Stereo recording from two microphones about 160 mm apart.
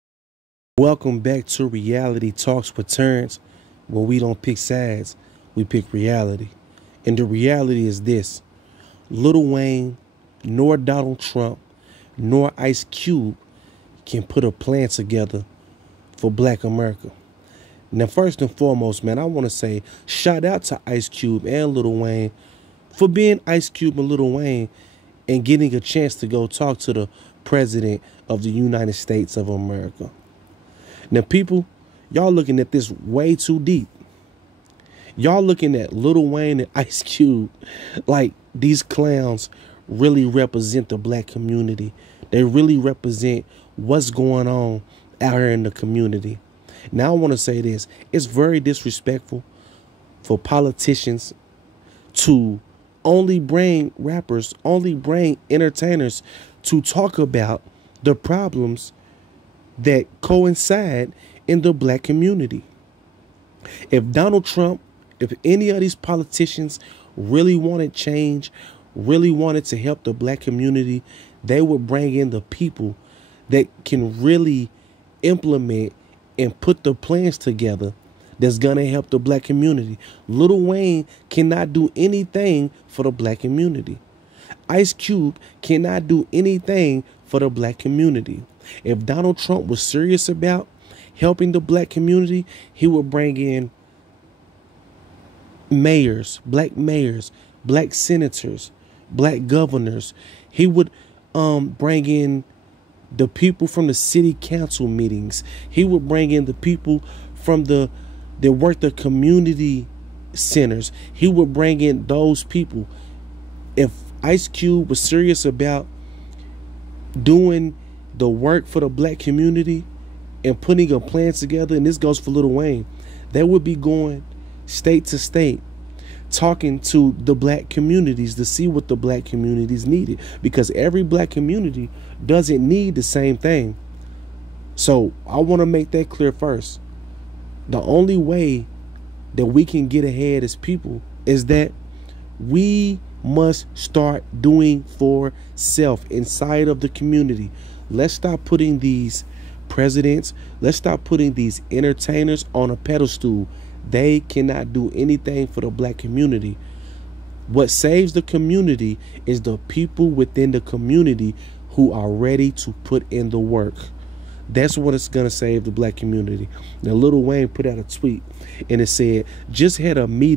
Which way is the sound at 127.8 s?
40° right (ahead or behind).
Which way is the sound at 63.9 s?
45° right (ahead or behind).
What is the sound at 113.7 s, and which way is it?
Speech, 40° right (ahead or behind).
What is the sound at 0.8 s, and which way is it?
Speech, 45° right (ahead or behind).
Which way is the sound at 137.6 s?
35° right (ahead or behind).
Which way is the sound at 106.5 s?
40° right (ahead or behind).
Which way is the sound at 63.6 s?
45° right (ahead or behind).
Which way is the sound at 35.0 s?
40° right (ahead or behind).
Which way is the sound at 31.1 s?
40° right (ahead or behind).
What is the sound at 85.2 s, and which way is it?
Speech, 40° right (ahead or behind).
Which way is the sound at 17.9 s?
40° right (ahead or behind).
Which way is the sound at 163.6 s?
45° right (ahead or behind).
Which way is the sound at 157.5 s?
40° right (ahead or behind).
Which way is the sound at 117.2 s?
40° right (ahead or behind).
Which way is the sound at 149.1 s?
40° right (ahead or behind).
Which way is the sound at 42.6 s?
40° right (ahead or behind).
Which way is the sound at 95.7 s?
40° right (ahead or behind).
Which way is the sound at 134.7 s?
35° right (ahead or behind).